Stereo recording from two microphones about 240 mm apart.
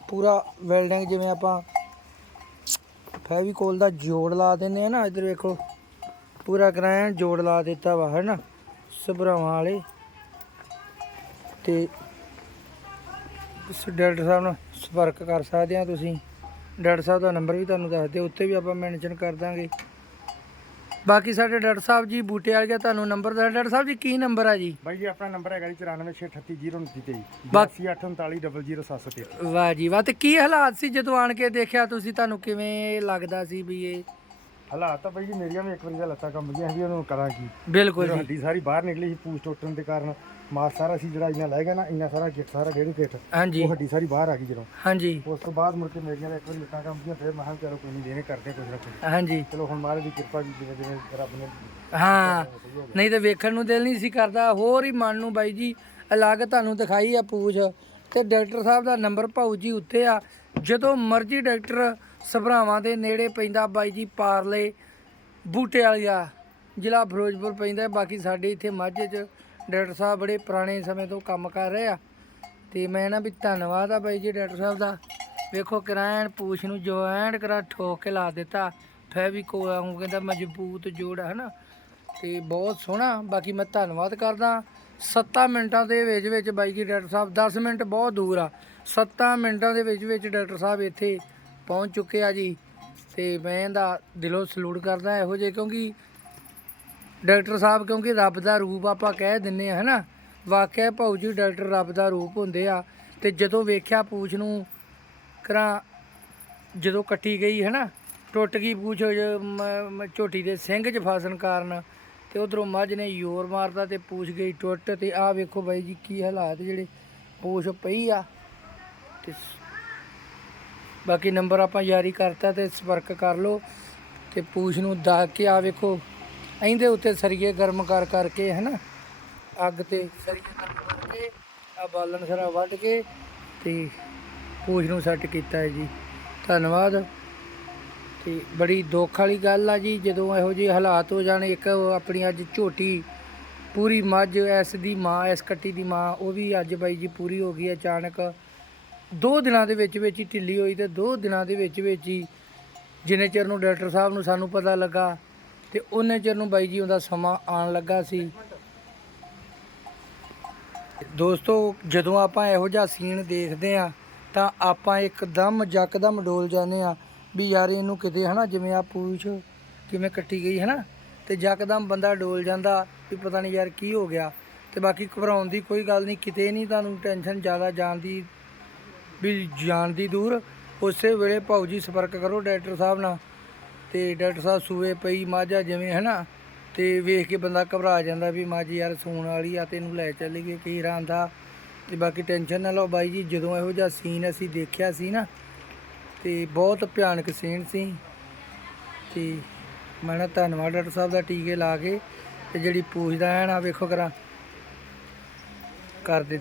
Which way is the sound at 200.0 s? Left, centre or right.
Centre.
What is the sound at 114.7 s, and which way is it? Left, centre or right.
Speech, centre.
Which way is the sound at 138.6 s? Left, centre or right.
Centre.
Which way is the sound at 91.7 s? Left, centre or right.
Centre.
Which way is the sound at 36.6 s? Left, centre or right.
Centre.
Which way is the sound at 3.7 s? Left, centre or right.
Centre.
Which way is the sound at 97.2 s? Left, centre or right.
Centre.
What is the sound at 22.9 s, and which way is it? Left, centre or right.
Speech, centre.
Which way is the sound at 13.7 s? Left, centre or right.
Centre.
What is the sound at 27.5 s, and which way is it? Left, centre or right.
Speech, centre.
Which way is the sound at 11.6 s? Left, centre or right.
Centre.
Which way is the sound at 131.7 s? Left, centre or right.
Centre.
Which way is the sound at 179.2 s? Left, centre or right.
Centre.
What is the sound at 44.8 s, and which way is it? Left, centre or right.
Speech, centre.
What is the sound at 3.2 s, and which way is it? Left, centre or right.
Speech, right.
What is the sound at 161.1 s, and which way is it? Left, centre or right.
Speech, centre.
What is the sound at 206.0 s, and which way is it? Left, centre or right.
Speech, centre.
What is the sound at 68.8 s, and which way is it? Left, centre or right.
Speech, centre.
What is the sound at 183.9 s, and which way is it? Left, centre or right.
Speech, centre.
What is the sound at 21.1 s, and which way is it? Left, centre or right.
Speech, centre.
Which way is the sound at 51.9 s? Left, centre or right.
Centre.